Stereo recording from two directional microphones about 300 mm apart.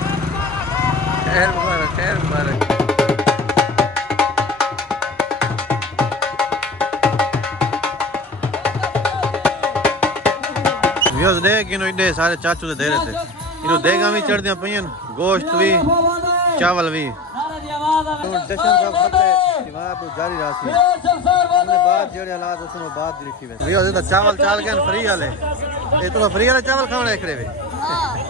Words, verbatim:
खैर मुबारक, खैर मुबारक। व्यूअर्स देख इनो इडे सारे चाचू दे दे रहे थे। इनो देगा भी चढ़ दिया पईन, गोश्त भी, चावल भी। जशन साहब करते इमारत जारी रासी ने बाद जेड़े हालात उसनो बाद लिखी वे। व्यूअर्स दा चावल चाल के फ्री वाले ए तो फ्री वाले चावल खाने खड़े वे।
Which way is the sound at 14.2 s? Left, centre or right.
Centre.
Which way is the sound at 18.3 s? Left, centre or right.
Centre.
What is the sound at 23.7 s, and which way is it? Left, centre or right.
A man's voice, centre.